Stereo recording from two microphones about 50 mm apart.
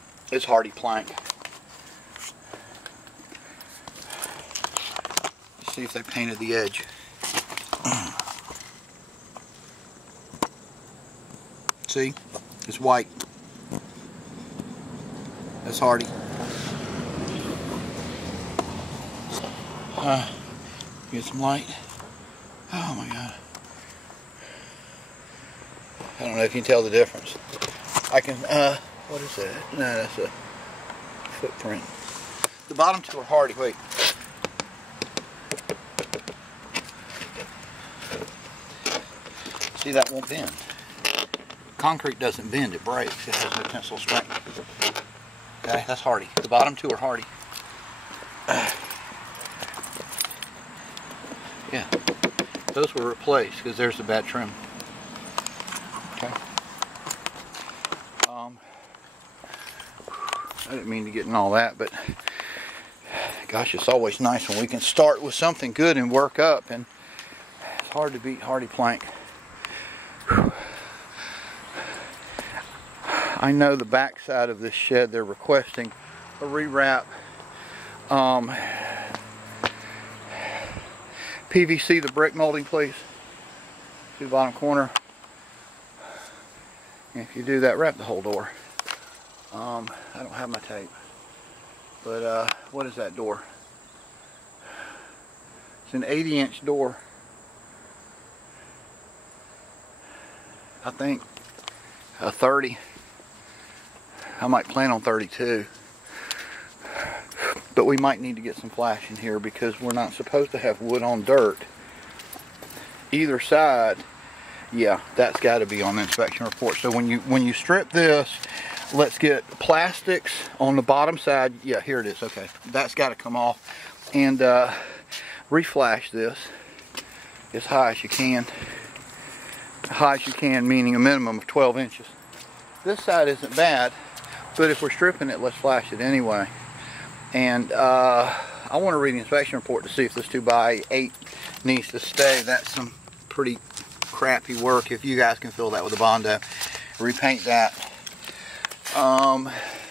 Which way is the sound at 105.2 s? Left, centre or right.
Centre.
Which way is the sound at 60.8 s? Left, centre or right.
Centre.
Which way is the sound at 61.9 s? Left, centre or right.
Right.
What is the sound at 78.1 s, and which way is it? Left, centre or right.
Speech, right.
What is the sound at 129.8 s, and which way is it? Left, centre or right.
Speech, right.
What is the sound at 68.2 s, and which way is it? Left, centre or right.
Speech, right.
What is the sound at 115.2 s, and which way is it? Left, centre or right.
Speech, right.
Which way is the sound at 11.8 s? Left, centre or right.
Centre.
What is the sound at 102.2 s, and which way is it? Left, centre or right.
Speech, right.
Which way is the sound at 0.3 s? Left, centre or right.
Centre.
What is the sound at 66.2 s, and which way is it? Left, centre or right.
Speech, right.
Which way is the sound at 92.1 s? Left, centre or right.
Centre.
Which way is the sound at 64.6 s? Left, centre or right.
Centre.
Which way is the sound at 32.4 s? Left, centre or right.
Centre.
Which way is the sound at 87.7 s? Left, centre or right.
Centre.